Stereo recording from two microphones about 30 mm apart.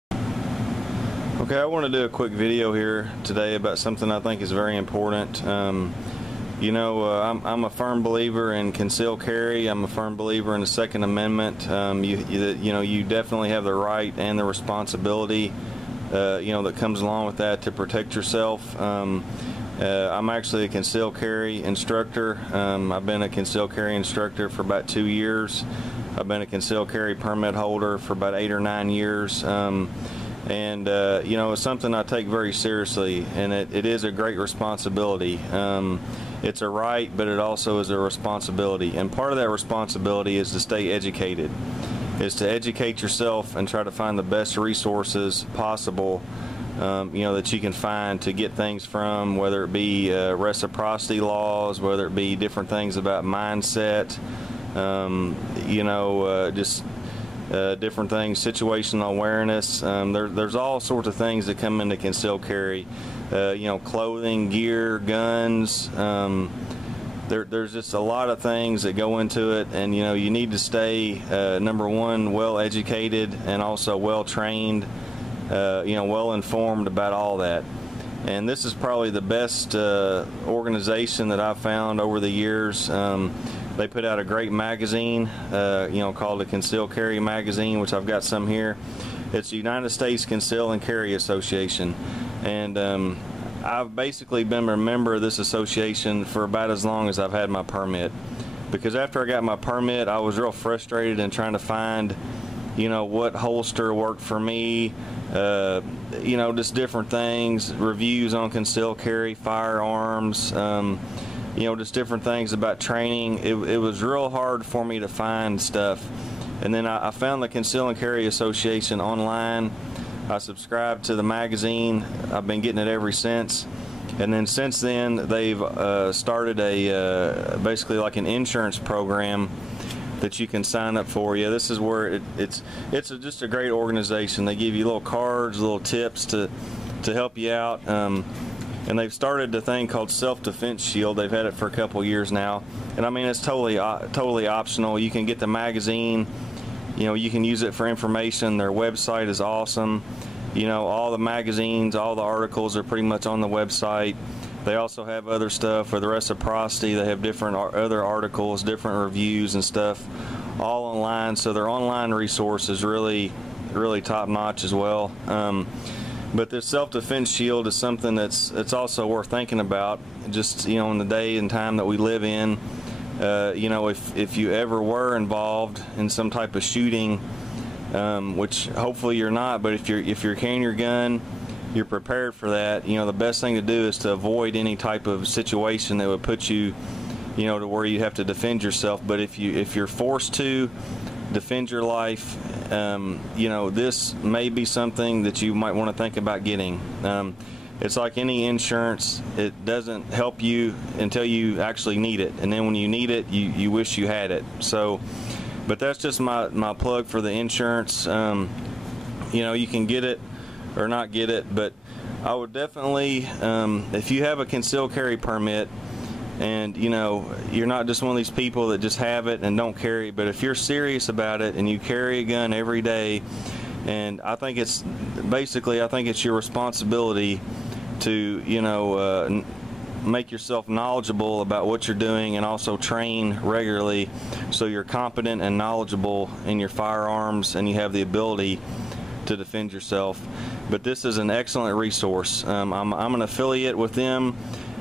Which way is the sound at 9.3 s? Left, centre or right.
Right.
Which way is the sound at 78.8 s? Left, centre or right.
Right.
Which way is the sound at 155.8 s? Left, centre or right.
Right.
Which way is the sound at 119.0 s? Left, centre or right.
Right.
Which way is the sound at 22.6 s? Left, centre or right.
Right.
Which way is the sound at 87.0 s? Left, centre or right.
Right.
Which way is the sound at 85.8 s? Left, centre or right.
Right.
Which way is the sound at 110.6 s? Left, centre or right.
Right.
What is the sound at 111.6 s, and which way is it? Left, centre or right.
Speech, right.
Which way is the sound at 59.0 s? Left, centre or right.
Right.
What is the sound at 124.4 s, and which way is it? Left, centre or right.
Speech, centre.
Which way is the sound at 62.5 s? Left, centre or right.
Right.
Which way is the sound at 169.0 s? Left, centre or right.
Right.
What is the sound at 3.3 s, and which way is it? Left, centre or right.
Speech, centre.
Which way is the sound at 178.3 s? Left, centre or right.
Right.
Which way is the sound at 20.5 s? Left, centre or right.
Centre.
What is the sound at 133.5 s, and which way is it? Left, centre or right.
Speech, right.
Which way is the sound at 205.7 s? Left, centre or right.
Right.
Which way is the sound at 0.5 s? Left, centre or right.
Centre.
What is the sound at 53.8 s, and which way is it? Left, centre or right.
Speech, right.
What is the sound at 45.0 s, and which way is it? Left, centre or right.
Speech, centre.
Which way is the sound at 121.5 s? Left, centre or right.
Centre.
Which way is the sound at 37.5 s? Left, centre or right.
Centre.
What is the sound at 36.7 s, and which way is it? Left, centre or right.
Speech, right.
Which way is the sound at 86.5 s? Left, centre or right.
Centre.